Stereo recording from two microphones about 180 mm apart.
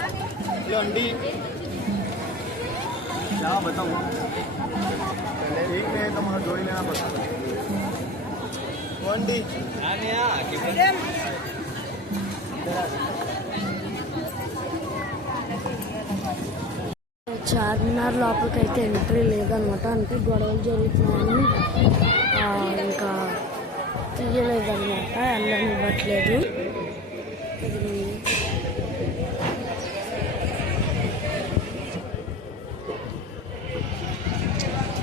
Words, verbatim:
अंडी क्या बताऊँ, एक में तो मुझे जोड़ी लेना पड़ता है। अंडी చార్మినార్ లోపలికి అయితే ఎంట్రీ లేదనమాట, అంటే గొడవలు జరుగుతున్నాయని ఇంకా తీయలేదన్నమాట, వెళ్ళనివ్వట్లేదు.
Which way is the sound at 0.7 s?
25° left (ahead or behind).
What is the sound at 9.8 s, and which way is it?
Speech, 40° right (ahead or behind).